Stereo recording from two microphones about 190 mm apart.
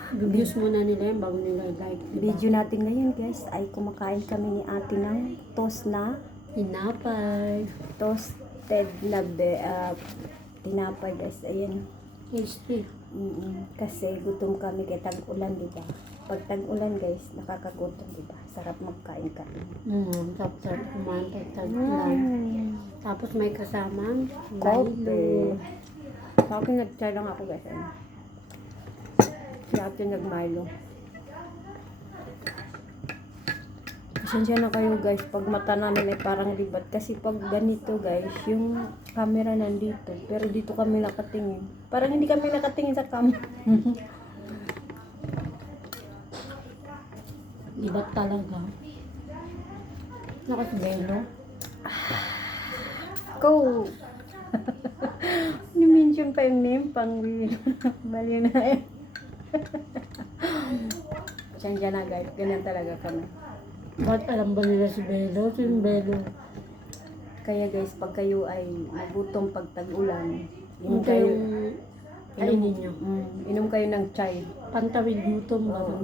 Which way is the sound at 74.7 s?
20° right (ahead or behind).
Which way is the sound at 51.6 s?
20° left (ahead or behind).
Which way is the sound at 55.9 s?
20° left (ahead or behind).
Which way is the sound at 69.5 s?
20° left (ahead or behind).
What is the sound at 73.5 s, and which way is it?
Speech, 15° left (ahead or behind).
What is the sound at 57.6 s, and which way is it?
Speech, 15° left (ahead or behind).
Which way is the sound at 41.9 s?
15° left (ahead or behind).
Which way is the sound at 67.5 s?
20° left (ahead or behind).